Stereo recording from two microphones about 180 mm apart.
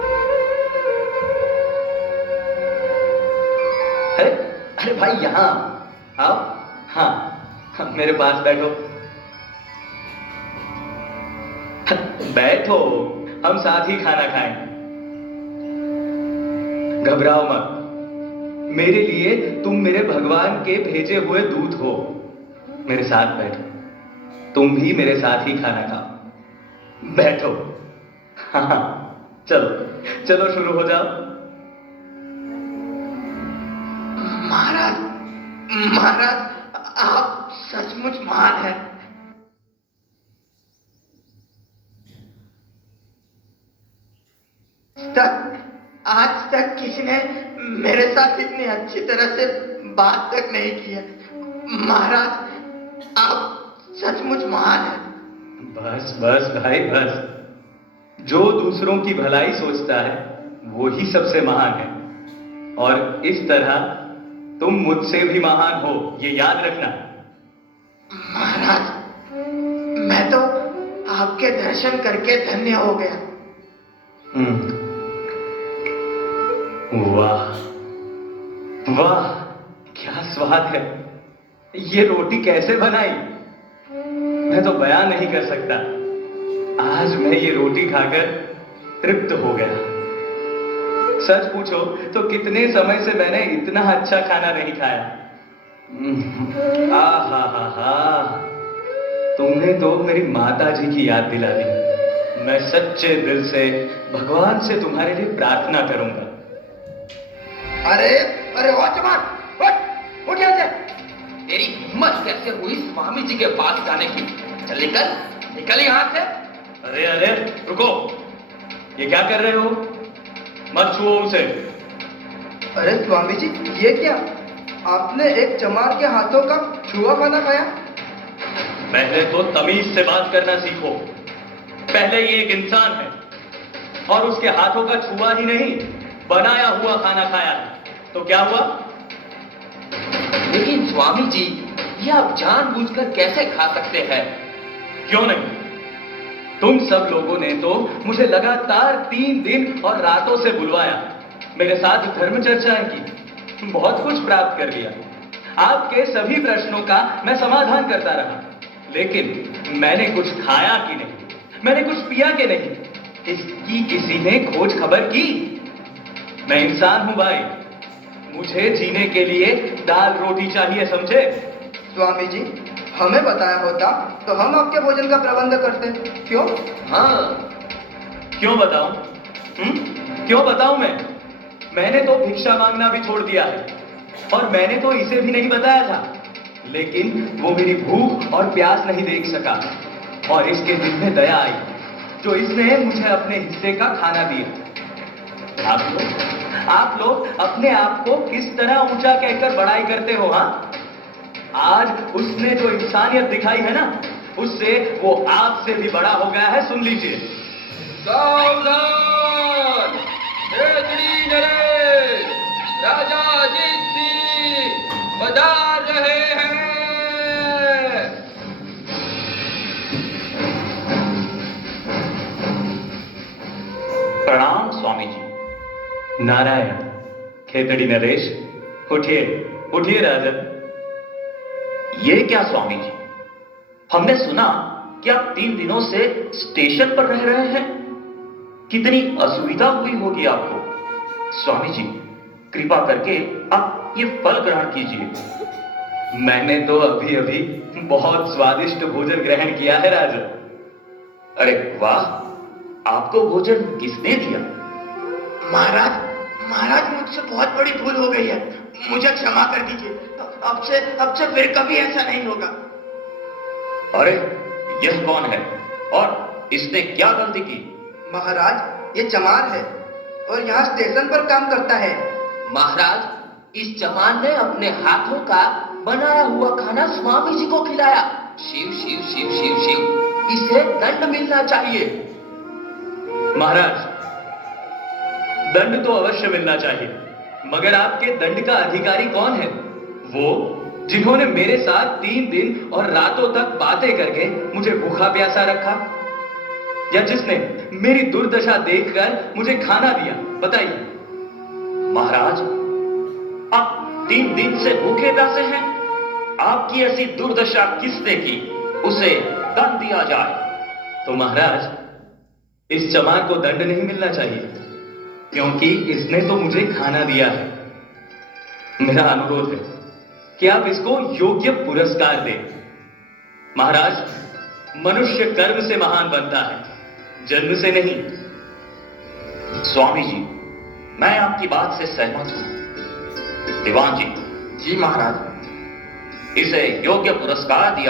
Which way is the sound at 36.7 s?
55° left (ahead or behind).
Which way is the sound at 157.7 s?
55° left (ahead or behind).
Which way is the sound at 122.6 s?
60° left (ahead or behind).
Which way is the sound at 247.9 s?
55° left (ahead or behind).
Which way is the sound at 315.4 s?
55° left (ahead or behind).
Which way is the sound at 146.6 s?
60° left (ahead or behind).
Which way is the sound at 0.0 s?
55° left (ahead or behind).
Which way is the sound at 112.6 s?
60° left (ahead or behind).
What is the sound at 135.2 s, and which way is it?
A man's voice, 60° left (ahead or behind).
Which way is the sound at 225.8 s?
60° left (ahead or behind).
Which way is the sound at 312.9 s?
55° left (ahead or behind).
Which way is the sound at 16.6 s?
55° left (ahead or behind).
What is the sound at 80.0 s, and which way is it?
Music, 55° left (ahead or behind).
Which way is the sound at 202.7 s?
55° left (ahead or behind).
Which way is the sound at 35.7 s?
55° left (ahead or behind).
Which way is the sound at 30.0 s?
55° left (ahead or behind).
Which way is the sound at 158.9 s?
60° left (ahead or behind).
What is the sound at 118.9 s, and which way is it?
Speech, 60° left (ahead or behind).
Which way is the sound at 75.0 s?
25° left (ahead or behind).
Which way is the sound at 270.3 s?
50° left (ahead or behind).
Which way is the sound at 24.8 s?
55° left (ahead or behind).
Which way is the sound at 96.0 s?
60° left (ahead or behind).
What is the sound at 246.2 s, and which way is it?
A man's voice, 55° left (ahead or behind).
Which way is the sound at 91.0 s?
60° left (ahead or behind).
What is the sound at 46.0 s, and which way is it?
A woman's voice, 60° left (ahead or behind).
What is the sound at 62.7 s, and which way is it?
A man's voice, 55° left (ahead or behind).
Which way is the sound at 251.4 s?
50° left (ahead or behind).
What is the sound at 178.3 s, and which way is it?
Speech, 55° left (ahead or behind).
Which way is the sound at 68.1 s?
55° left (ahead or behind).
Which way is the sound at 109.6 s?
55° left (ahead or behind).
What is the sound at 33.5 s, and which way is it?
Music, 60° left (ahead or behind).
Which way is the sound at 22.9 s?
60° left (ahead or behind).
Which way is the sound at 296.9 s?
55° left (ahead or behind).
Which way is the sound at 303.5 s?
55° left (ahead or behind).